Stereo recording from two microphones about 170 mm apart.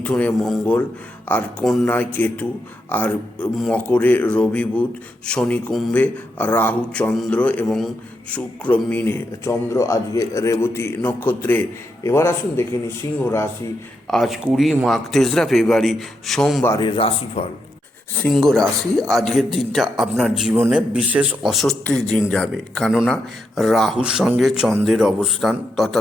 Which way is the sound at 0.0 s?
10° left (ahead or behind).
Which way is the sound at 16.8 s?
30° left (ahead or behind).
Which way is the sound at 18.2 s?
5° left (ahead or behind).